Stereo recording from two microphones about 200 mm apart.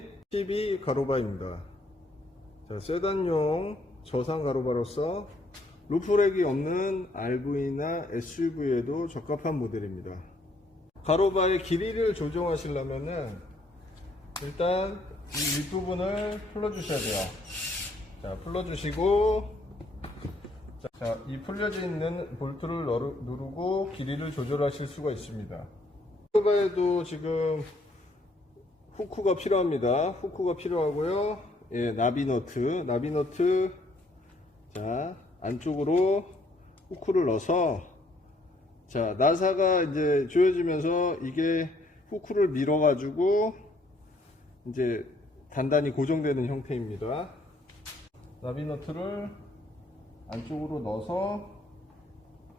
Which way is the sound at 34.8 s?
40° left (ahead or behind).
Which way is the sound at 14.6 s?
30° left (ahead or behind).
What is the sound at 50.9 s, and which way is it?
Speech, 25° left (ahead or behind).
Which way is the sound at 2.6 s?
30° left (ahead or behind).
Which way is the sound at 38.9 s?
40° left (ahead or behind).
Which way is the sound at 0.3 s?
30° left (ahead or behind).